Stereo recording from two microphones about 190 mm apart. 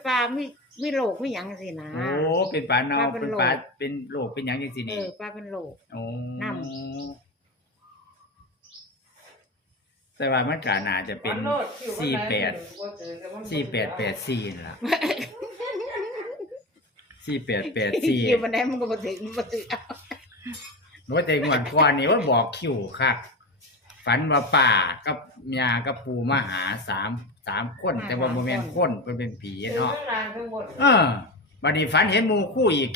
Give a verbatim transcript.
ปลามีมีโรคมีหยังจังซี่นะโอ้เป็นปลาเน่าเป็นปลาเป็นโรคเป็นหยังจังซี่นี่เออปลาเป็นโรคโอ้นำแต่ว่ามันก็น่าจะเป็นสี่แปด สี่แปดแปดสี่นั่นล่ะสี่แปดแปดสี่คิวมันได้มันก็บ่ถึงบ่ถึงเอาว่าแต่งวดก่อนนี่ว่าบอกคิวคักฝันว่าป่ากับยากับปูมาหาสาม สามคนแต่ว่าบ่แม่นคนเพิ่นเป็นผีเนาะเออบัดนี้ฝันเห็นหมู่คู่อีก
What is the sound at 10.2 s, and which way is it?
Speech, 60° left (ahead or behind).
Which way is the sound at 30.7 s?
60° left (ahead or behind).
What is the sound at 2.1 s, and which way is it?
Speech, 60° left (ahead or behind).